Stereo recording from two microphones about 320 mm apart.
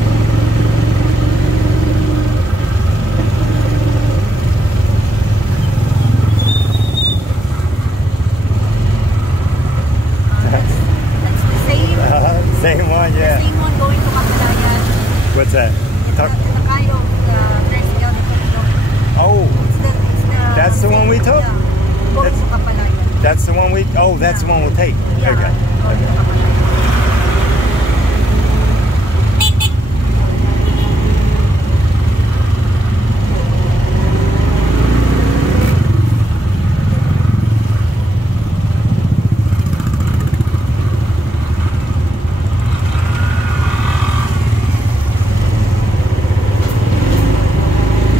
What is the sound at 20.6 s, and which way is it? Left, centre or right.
Vehicle, left.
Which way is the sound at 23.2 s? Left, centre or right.
Left.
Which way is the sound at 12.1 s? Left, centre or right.
Left.